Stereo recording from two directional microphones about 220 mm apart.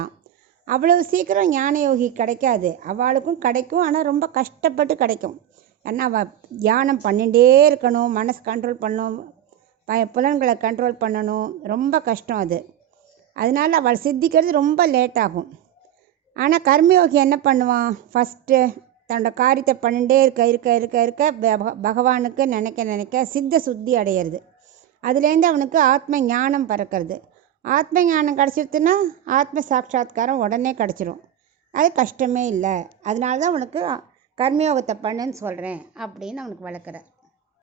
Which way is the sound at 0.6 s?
40° right (ahead or behind).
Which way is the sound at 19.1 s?
40° right (ahead or behind).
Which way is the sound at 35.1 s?
15° right (ahead or behind).